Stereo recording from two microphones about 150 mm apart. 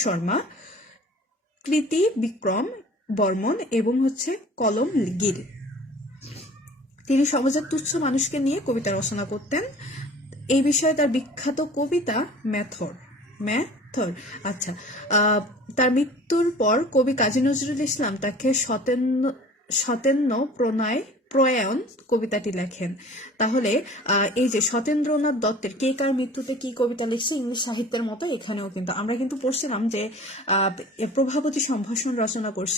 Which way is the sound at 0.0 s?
50° left (ahead or behind).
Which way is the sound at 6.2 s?
40° left (ahead or behind).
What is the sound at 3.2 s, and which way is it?
Speech, 60° left (ahead or behind).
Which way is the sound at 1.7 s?
55° left (ahead or behind).